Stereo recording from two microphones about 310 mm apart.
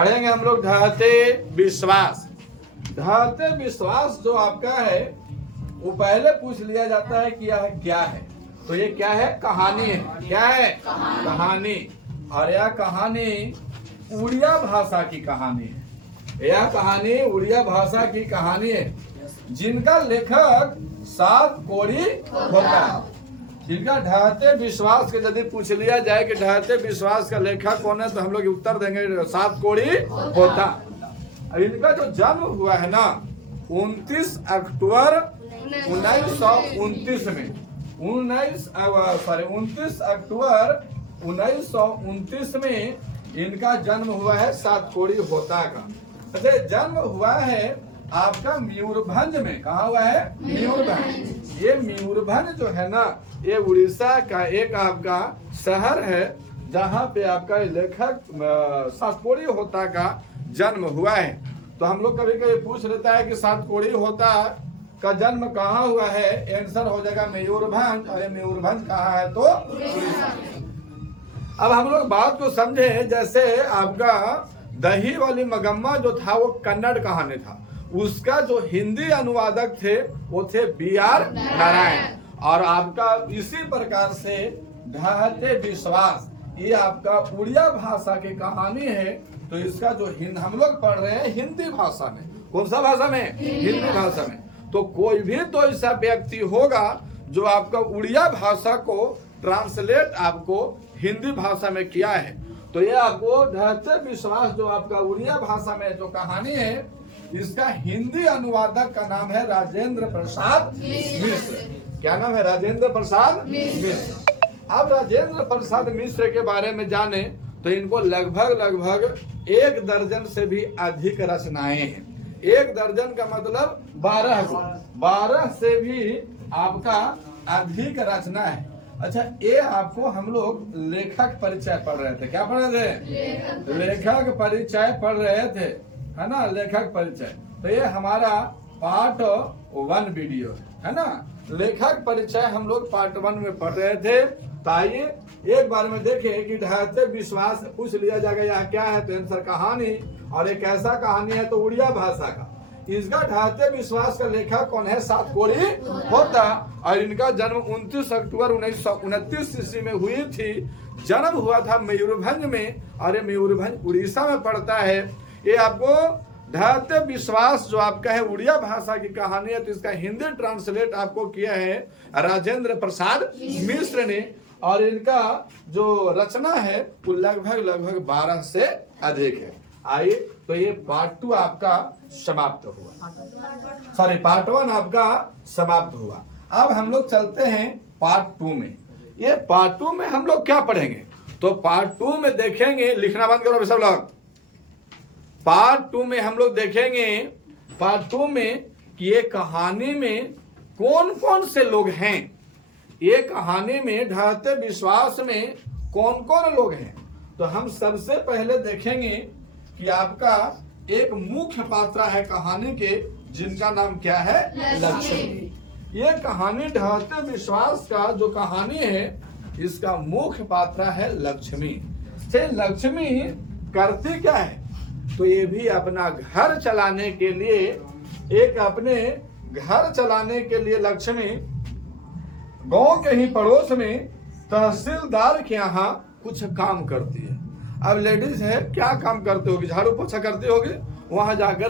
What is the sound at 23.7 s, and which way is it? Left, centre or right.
A man's voice, centre.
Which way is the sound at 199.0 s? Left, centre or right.
Centre.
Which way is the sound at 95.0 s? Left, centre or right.
Centre.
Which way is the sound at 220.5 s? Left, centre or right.
Centre.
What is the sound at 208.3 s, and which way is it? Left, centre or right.
Speech, centre.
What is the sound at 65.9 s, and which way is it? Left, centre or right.
A man's voice, centre.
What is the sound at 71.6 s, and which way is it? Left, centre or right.
A man's voice, centre.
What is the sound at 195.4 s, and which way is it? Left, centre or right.
A man's voice, centre.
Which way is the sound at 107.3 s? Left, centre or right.
Centre.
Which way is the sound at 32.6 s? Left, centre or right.
Centre.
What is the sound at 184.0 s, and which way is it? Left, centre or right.
A man's voice, centre.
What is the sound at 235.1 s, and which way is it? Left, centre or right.
Speech, centre.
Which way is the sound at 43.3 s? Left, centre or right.
Centre.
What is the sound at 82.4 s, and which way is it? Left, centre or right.
A man's voice, centre.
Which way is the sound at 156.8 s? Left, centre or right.
Centre.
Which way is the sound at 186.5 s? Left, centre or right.
Centre.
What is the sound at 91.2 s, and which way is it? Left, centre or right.
A man's voice, centre.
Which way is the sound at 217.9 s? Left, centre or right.
Centre.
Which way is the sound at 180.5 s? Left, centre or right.
Centre.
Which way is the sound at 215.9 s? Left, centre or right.
Centre.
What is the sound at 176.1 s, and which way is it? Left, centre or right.
A man's voice, centre.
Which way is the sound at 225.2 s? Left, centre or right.
Centre.